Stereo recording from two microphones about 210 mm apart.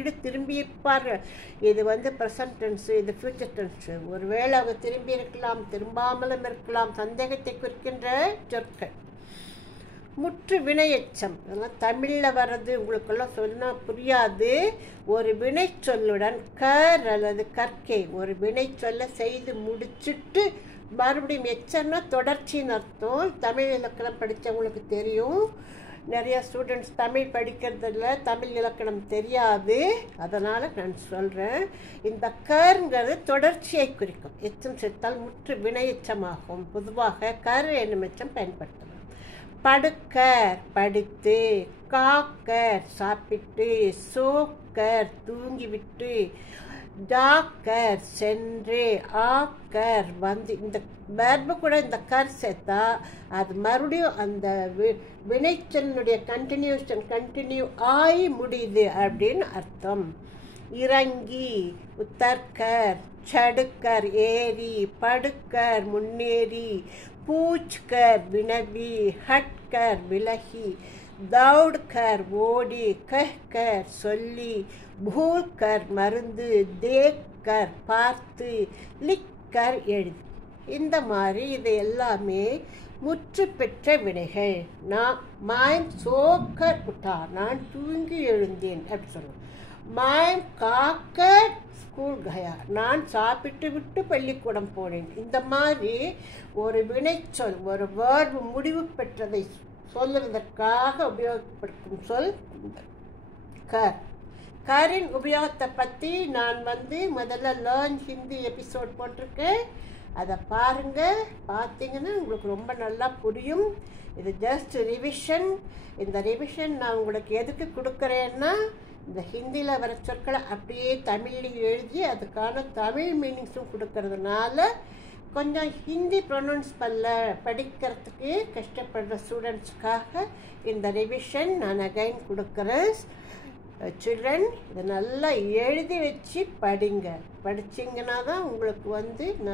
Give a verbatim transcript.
திரும்பி இருப்பார். இது வந்து ப்ரெசன்ட் டென்ஸு, இது ஃபியூச்சர் டென்ஸு. ஒருவேளை அவங்க திரும்பி இருக்கலாம், திரும்பாமலும் இருக்கலாம். சந்தேகத்தை குறிக்கின்ற சொற்கள். முற்று வினையெச்சம், இதெல்லாம் தமிழில் வர்றது உங்களுக்கெல்லாம் சொன்னால் புரியாது. ஒரு வினை சொல்லுடன் கர் அல்லது கற்கை, ஒரு வினை சொல்ல செய்து முடிச்சுட்டு மறுபடியும் எச்சம்னா தொடர்ச்சின்னு அர்த்தம். தமிழ் இலக்கணம் படித்தவங்களுக்கு தெரியும். நிறையா ஸ்டூடெண்ட்ஸ் தமிழ் படிக்கிறதில்ல, தமிழ் இலக்கணம் தெரியாது. அதனால் நான் சொல்கிறேன், இந்த கருங்கிறது தொடர்ச்சியை குறிக்கும். எச்சம் சேர்த்தால் முற்று வினை எச்சமாகும். பொதுவாக கர் என்னும் எச்சம் பயன்படுத்தலாம். படுக்கர் படித்து, காக்கர் சாப்பிட்டு, சோக்கர் தூங்கிவிட்டு, டாக்கர் சென்று, ஆக்கர் வந்து. இந்த வேர்பு கூட இந்த கர் சேர்த்தா அது மறுபடியும் அந்த வி வினைச்சனுடைய கண்டினியூஷன் கண்டினியூ ஆகி முடியுது அப்படின்னு அர்த்தம். இறங்கி, உத்தர்கர், சடுக்கர் ஏறி, படுக்கர் முன்னேறி, பூச்கர் வினவி, ஹட்கர் விலகி, தௌட்கர் ஓடி, கஹ்கர் சொல்லி, பூல்கர் மருந்து, தேக்கர் பார்த்து, லிக்கர் எழுதி. இந்த மாதிரி இது எல்லாமே முற்று பெற்ற வினைகள். நான் மாயம் சோக்கர் விட்டார், நான் தூங்கி எழுந்தேன் அப்படி சொல்லுவேன். மாயம் காக்கர் ஸ்கூல் கயா, நான் சாப்பிட்டு விட்டு பள்ளிக்கூடம் போனேன். இந்த மாதிரி ஒரு வினைச்சொல், ஒரு வேர்பு முடிவு பெற்றதை சொல்லுவதற்காக உபயோகப்படுத்தும் சொல் கர். கரின் உபயோகத்தை பற்றி நான் வந்து முதல்ல லேர்ன் ஹிந்தி எபிசோட் போட்டிருக்கேன். அதை பாருங்கள். பார்த்தீங்கன்னா உங்களுக்கு ரொம்ப நல்லா புரியும். இது ஜஸ்ட் ரிவிஷன். இந்த ரிவிஷன் நான் உங்களுக்கு எதுக்கு கொடுக்குறேன்னா, இந்த ஹிந்தியில் வர சொற்களை அப்படியே தமிழில் எழுதி அதுக்கான தமிழ் மீனிங்ஸும் கொடுக்கறதுனால கொஞ்சம் ஹிந்தி ப்ரொனவுன்ஸ் பண்ண படிக்கிறதுக்கு கஷ்டப்படுற ஸ்டூடெண்ட்ஸுக்காக இந்த ரிவிஷன் நான் அகைன் கொடுக்குறேன். சில்ட்ரன், இதை நல்லா எழுதி வச்சு படிங்க. படிச்சிங்கன்னா தான் உங்களுக்கு வந்து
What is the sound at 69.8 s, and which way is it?
A woman's voice, 10° left (ahead or behind).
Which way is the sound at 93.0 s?
10° left (ahead or behind).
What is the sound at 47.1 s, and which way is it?
A woman's voice, 10° left (ahead or behind).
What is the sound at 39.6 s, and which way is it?
A woman's voice, 10° left (ahead or behind).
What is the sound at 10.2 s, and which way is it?
Speech, 10° left (ahead or behind).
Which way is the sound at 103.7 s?
15° left (ahead or behind).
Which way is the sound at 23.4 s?
15° left (ahead or behind).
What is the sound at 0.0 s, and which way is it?
Speech, 10° left (ahead or behind).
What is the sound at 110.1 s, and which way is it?
A woman's voice, 15° left (ahead or behind).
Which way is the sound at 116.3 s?
15° left (ahead or behind).